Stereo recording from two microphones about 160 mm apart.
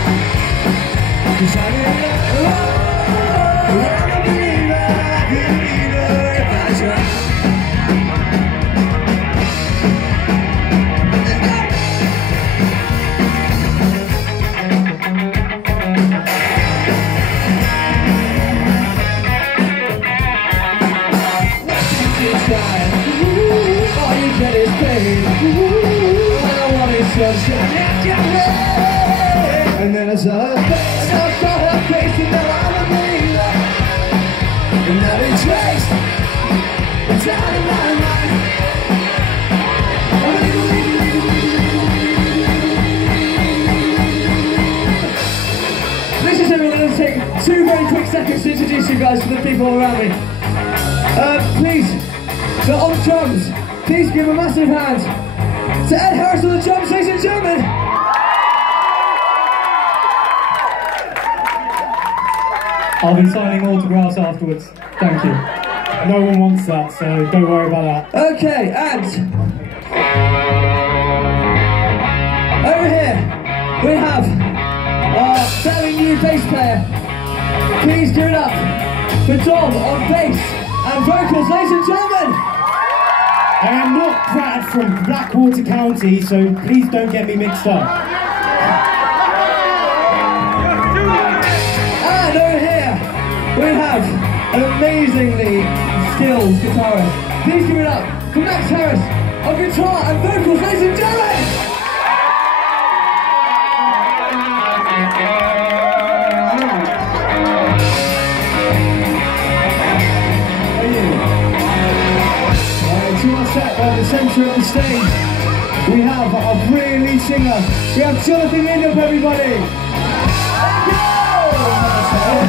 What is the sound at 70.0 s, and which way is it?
Music, 25° left (ahead or behind).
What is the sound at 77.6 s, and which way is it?
Speech, 30° left (ahead or behind).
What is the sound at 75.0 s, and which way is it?
Music, 20° left (ahead or behind).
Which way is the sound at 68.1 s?
20° left (ahead or behind).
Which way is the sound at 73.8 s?
20° left (ahead or behind).